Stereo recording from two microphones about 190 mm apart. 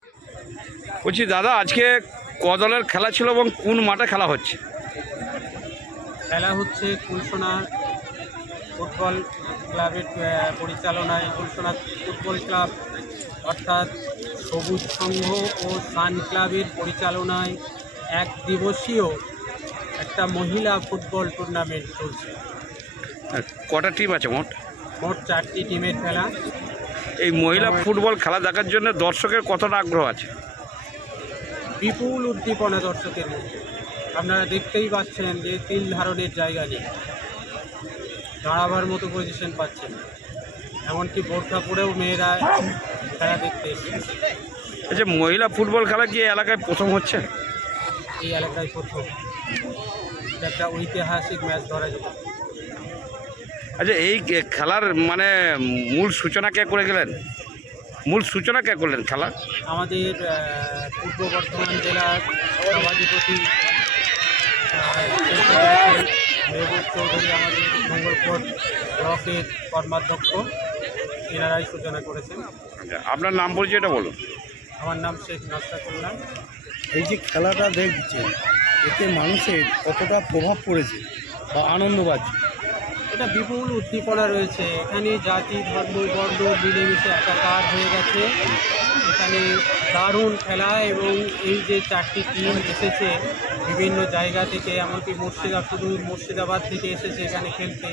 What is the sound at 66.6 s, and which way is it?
Speech, 40° left (ahead or behind).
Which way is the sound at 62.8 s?
55° left (ahead or behind).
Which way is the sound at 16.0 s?
20° left (ahead or behind).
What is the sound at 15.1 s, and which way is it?
Speech, 50° left (ahead or behind).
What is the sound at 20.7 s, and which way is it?
Speech, 15° left (ahead or behind).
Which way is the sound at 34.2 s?
15° left (ahead or behind).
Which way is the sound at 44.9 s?
15° left (ahead or behind).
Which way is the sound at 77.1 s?
60° left (ahead or behind).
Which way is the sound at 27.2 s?
15° left (ahead or behind).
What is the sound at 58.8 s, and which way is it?
Speech, 15° left (ahead or behind).